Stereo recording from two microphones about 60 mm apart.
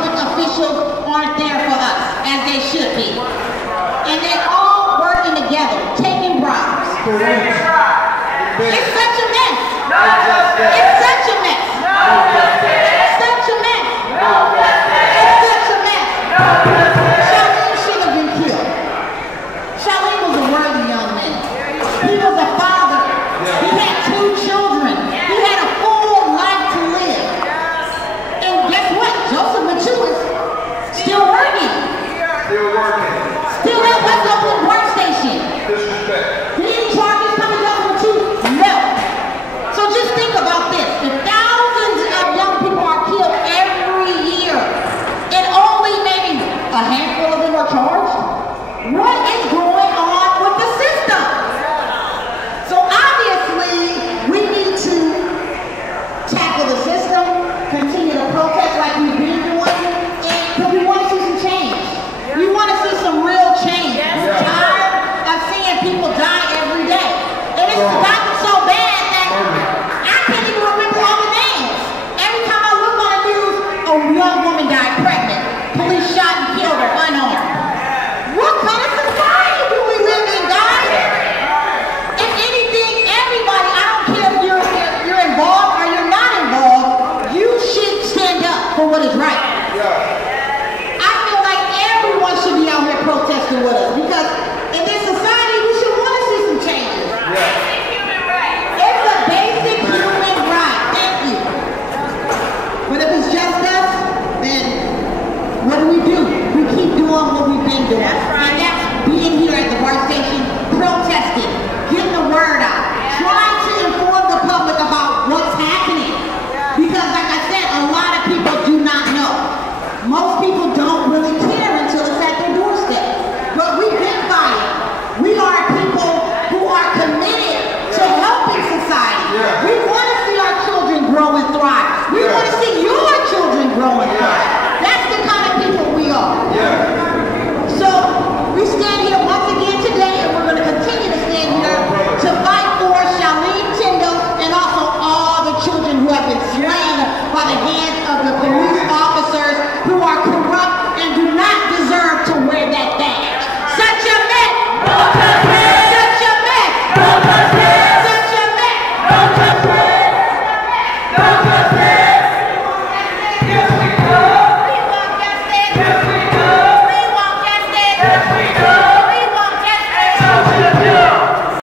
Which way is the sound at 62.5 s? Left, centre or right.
Centre.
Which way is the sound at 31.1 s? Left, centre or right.
Centre.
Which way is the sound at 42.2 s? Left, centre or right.
Centre.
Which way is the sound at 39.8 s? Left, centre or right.
Centre.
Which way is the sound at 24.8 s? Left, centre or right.
Centre.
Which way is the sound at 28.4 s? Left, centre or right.
Left.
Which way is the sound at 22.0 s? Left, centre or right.
Left.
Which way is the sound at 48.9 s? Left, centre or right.
Left.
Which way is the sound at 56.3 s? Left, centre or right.
Right.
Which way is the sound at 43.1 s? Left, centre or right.
Centre.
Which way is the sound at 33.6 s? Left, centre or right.
Left.